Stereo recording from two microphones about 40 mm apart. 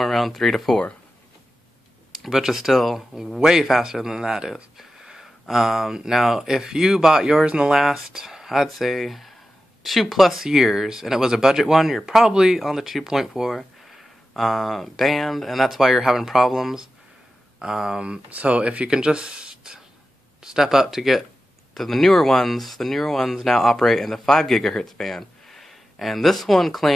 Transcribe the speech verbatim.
around three to four, which is still way faster than that is. Um, now, if you bought yours in the last, I'd say, two plus years, and it was a budget one, you're probably on the two point four uh, band, and that's why you're having problems. Um, so if you can just step up to get to the newer ones, the newer ones now operate in the five gigahertz band, and this one claims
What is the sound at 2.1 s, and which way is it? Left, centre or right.
Speech, centre.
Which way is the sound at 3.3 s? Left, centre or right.
Centre.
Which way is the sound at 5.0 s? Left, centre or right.
Centre.